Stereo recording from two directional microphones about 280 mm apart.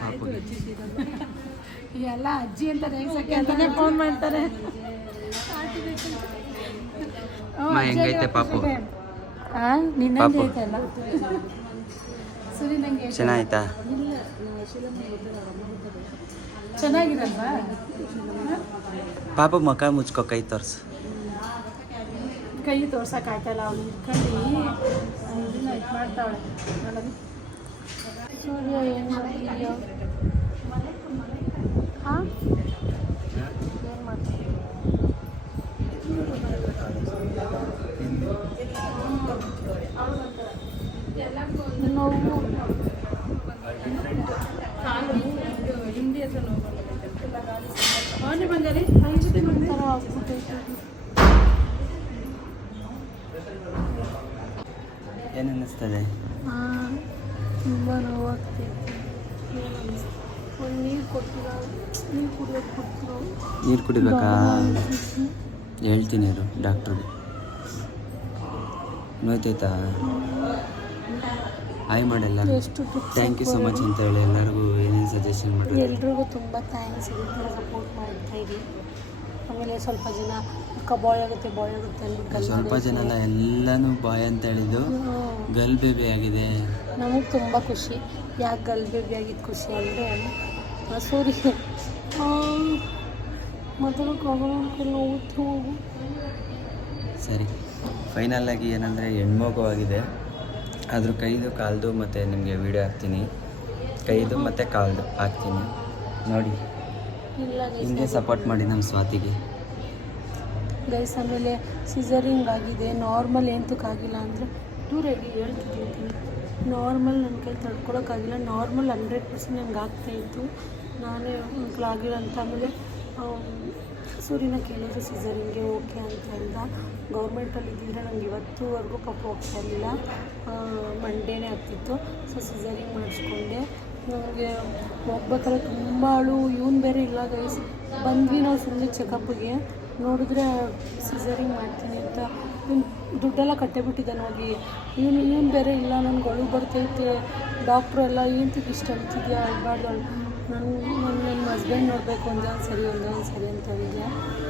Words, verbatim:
ಎಲ್ಲ ಅಜ್ಜಿ ಅಂತ ರೇಗ್ಸಕ್ಕೆ ಅಂತಾನೆ ಫೋನ್ ಮಾಡ್ತಾರೆ. ಹೆಂಗೈತೆ ಪಾಪು? ನಿನ್ನಂಗೆ ಐತಲ್ಲ ಸರಿ. ನಂಗೆ ಚೆನ್ನಾಯ್ತಾ? ಚೆನ್ನಾಗಿರಲ್ವಾ ಪಾಪು? ಮುಖ ಮುಚ್ಕೋ, ಕೈ ತೋರ್ಸು. ಕೈ ತೋರ್ಸೋಕ್ಕಾಗಲ್ಲ, ಅವ್ನು ಇಟ್ಕೊಂಡು ಇದನ್ನ ಇದು ಮಾಡ್ತಾವಳೆ. ಸೂರ್ಯ ಏನು ಮಾಡ್ತೀಯೋ? ಹಾಂ ಏನು ಮಾಡ್ತೀವಿ? ನೋವು ಹಿಂದಿ ಹತ್ರ ನೋವು ಅವನೇ ಬಂದರೆ ಒಂಥರ ಆಗ್ಬಿಟ್ಟೈತೆ. ಏನು ಅನ್ನಿಸ್ತದೆ? ಹಾಂ ತುಂಬ ನೋವಾಗ್ತೈತೆ. ಒಂದು ನೀರು ಕೊಡ್ತೀರಾ? ನೀರು ಕುಡಿಯೋಕೆ ಕೊಡ್ತೀರೋ? ನೀರು ಕುಡಿಬೇಕಾ? ಹೇಳ್ತೀನಿ ಇರು ಡಾಕ್ಟ್ರಿಗೆ. ನೋಯ್ತೈತಾ? ಹಾಯ್ ಮಾಡಲ್ಲ. ಥ್ಯಾಂಕ್ ಯು ಸೊ ಮಚ್ ಅಂತ ಹೇಳಿ ಎಲ್ಲರಿಗೂ ಏನೇನು ಸಜೆಷನ್ ಮಾಡಿದ್ರು ಎಲ್ರಿಗೂ ತುಂಬ ಥ್ಯಾಂಕ್ಸ್. ಇದನ್ನ ಸಪೋರ್ಟ್ ಮಾಡ್ತಾ ಇದ್ದೀವಿ. ಆಮೇಲೆ ಸ್ವಲ್ಪ ಜನ ಅಕ್ಕ ಬಾಯ್ ಆಗುತ್ತೆ ಬಾಯ್ ಆಗುತ್ತೆ ಅಂದ್ಬಿಟ್ಟು ಸ್ವಲ್ಪ ಜನ ಎಲ್ಲ ಎಲ್ಲನೂ ಬಾಯ್ ಅಂತ ಹೇಳಿದ್ದು ಗರ್ಲ್ ಬೇಬಿ ಆಗಿದೆ. ನಮಗೆ ತುಂಬ ಖುಷಿ. ಯಾಕೆ ಗರ್ಲ್ ಬೇಬಿ ಆಗಿದ್ದು ಖುಷಿ ಅಂದರೆ ಸೂರಿ ಮೊದಲು ನೋವು. ಸರಿ, ಫೈನಲ್ ಆಗಿ ಏನಂದರೆ ಹೆಣ್ಮಗು ಆಗಿದೆ. ಅದ್ರ ಕೈದು ಕಾಲ್ದು ಮತ್ತು ನಿಮಗೆ ವಿಡಿಯೋ ಹಾಕ್ತೀನಿ. ಕೈದು ಮತ್ತು ಕಾಲ್ದು ಹಾಕ್ತೀನಿ ನೋಡಿ. ಹಿಂಗೆ ಸಪೋರ್ಟ್ ಮಾಡಿ ನಮ್ಮ ಸ್ವಾತಿಗೆ. ಗೈಸ್ ಆಮೇಲೆ ಸಿಸರಿಂಗ್ ಆಗಿದೆ. ನಾರ್ಮಲ್ ಎಂತಕ್ಕಾಗಿಲ್ಲ ಅಂದರೆ ದೂರ ಹೇಳ್ತಿದ್ದೀನಿ. ನಾರ್ಮಲ್ ನನ್ನ ಕೈ ತಡ್ಕೊಳಕ್ಕಾಗಿಲ್ಲ. ನಾರ್ಮಲ್ ಹಂಡ್ರೆಡ್ ಪರ್ಸೆಂಟ್ ನನಗೆ ಆಗ್ತಾಯಿತ್ತು. ನಾನೇ ಆಗಿಲ್ಲ ಅಂತ. ಆಮೇಲೆ ಸೂರ್ಯನ ಕೇಳಿದ್ರು ಸಿಸರಿಂಗೆ ಓಕೆ ಅಂತ ಹೇಳ್ದ. ಗೌರ್ಮೆಂಟಲ್ಲಿ ಇದ್ದಿದ್ರೆ ನಂಗೆ ಇವತ್ತುವರೆಗೂ ಪಾಪ ಹೋಗ್ತಾ ಇರಲಿಲ್ಲ. ಮಂಡೇನೇ ಆಗ್ತಿತ್ತು. So caesarean ಮಾಡಿಸ್ಕೊಂಡೆ. ನನಗೆ ಹೋಗ್ಬೇಕಾದ್ರೆ ತುಂಬ ಅಳು. ಇವನು ಬೇರೆ ಇಲ್ಲ ಗೈಸ್. ಬಂದ್ವಿ ನಾವು ಸುಮ್ಮನೆ ಚೆಕಪ್ಗೆ. ನೋಡಿದ್ರೆ ಸಿಸರಿಂಗ್ ಮಾಡ್ತೀನಿ ಅಂತ ಇವ್ನು ದುಡ್ಡೆಲ್ಲ ಕಟ್ಟಿಬಿಟ್ಟಿದ್ದಾನೆ ಹೋಗಿ. ಇವನು ಇವನು ಬೇರೆ ಇಲ್ಲ. ನನಗೆ ಅಳು ಬರ್ತೈತೆ. ಡಾಕ್ಟ್ರು ಎಲ್ಲ ಏನಂತಕ್ಕೆ ಇಷ್ಟ ಅಂತಿದ್ಯಾ ಅಳ್ಬಾರ್ದು. ನಾನು ನನ್ನ ಹಸ್ಬೆಂಡ್ ನೋಡಬೇಕು ಒಂದೇ ಒಂದು ಸರಿ ಒಂದೇ ಒಂದು ಸರಿ ಅಂತ ಹೇಳಿದೆ.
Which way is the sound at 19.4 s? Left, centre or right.
Centre.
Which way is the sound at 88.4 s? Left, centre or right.
Centre.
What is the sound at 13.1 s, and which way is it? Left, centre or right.
A woman's voice, centre.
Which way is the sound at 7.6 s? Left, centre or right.
Centre.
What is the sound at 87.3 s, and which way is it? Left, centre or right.
A woman's voice, centre.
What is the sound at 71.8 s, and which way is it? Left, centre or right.
A man's voice, centre.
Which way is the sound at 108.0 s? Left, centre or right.
Centre.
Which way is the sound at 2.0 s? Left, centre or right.
Centre.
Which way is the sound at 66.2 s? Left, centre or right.
Centre.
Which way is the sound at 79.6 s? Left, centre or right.
Centre.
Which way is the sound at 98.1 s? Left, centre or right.
Centre.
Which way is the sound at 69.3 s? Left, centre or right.
Centre.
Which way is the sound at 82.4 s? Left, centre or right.
Centre.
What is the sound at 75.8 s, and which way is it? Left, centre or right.
A woman's voice, centre.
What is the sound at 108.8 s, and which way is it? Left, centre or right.
A man's voice, left.